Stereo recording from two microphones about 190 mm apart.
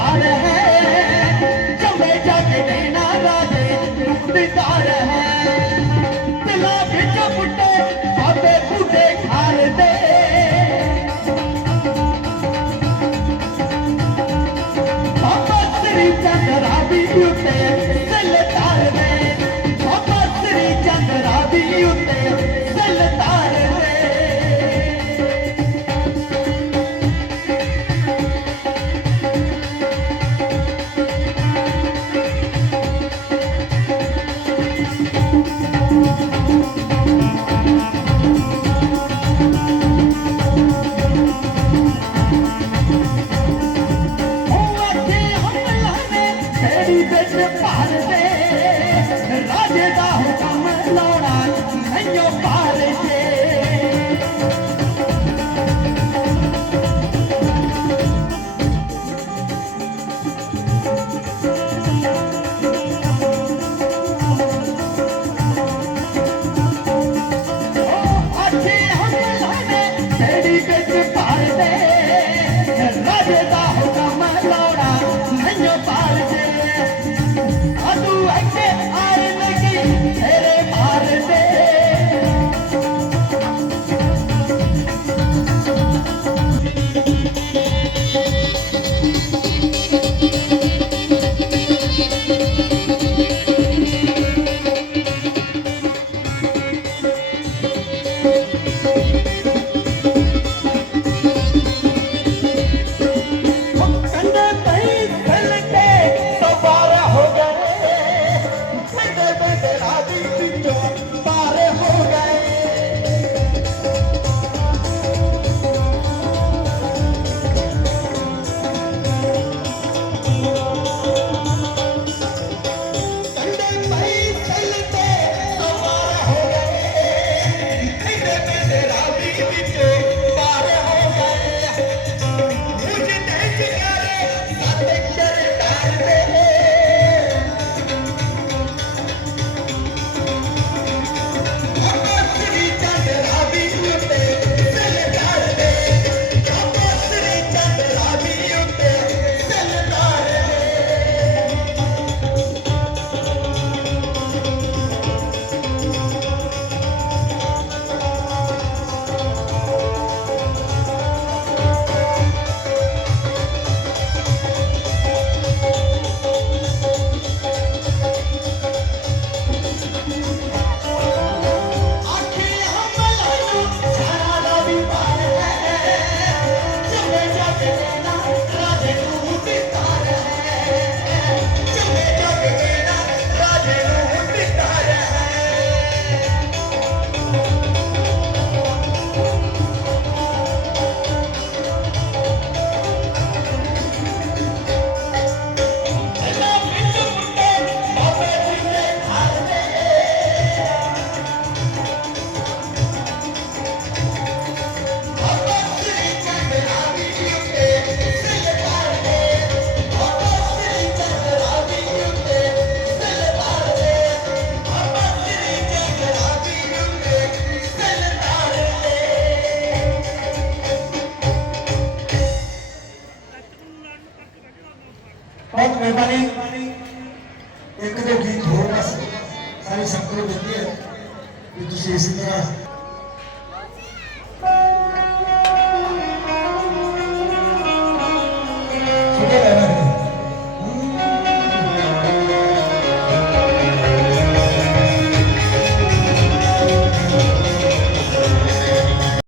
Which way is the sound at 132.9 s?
45° left (ahead or behind).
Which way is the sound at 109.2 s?
25° right (ahead or behind).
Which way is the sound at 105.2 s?
50° right (ahead or behind).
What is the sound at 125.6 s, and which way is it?
Music, 35° left (ahead or behind).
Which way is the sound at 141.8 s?
60° left (ahead or behind).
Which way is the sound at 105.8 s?
35° right (ahead or behind).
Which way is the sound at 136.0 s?
55° left (ahead or behind).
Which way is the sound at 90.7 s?
25° left (ahead or behind).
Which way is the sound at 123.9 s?
20° left (ahead or behind).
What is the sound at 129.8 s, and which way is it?
Music, 35° left (ahead or behind).